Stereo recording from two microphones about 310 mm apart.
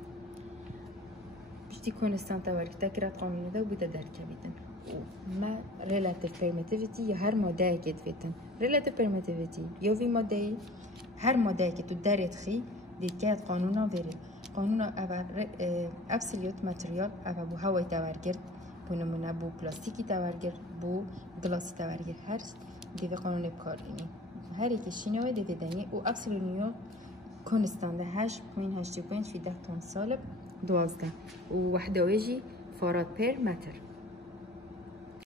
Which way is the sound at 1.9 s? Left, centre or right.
Right.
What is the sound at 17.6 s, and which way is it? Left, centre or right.
A woman's voice, right.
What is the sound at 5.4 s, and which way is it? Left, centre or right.
A woman's voice, right.